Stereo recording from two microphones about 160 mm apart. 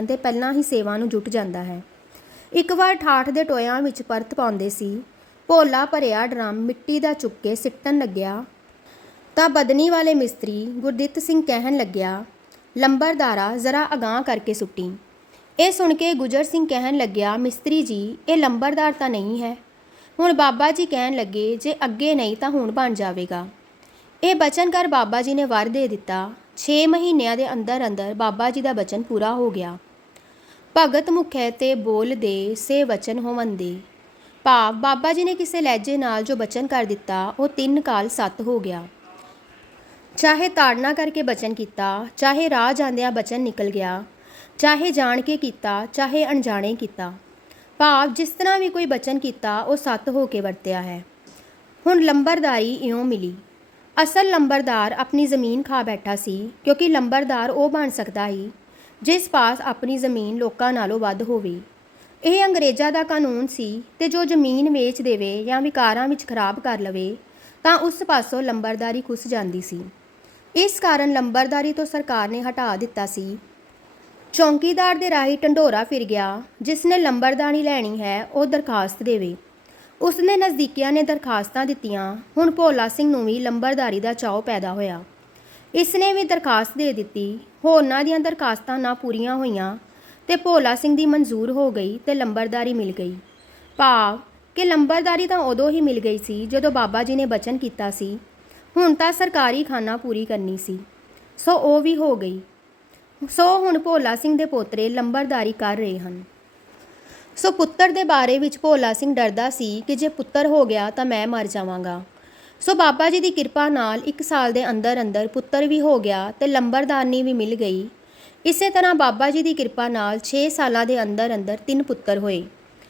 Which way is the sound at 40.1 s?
10° left (ahead or behind).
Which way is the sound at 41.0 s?
10° left (ahead or behind).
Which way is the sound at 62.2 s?
15° left (ahead or behind).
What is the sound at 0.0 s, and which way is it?
A woman's voice, 20° left (ahead or behind).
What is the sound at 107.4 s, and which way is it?
A woman's voice, centre (ahead or behind).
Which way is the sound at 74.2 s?
10° left (ahead or behind).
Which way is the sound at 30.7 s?
Centre (ahead or behind).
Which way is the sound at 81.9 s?
5° left (ahead or behind).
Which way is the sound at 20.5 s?
5° right (ahead or behind).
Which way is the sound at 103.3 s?
10° left (ahead or behind).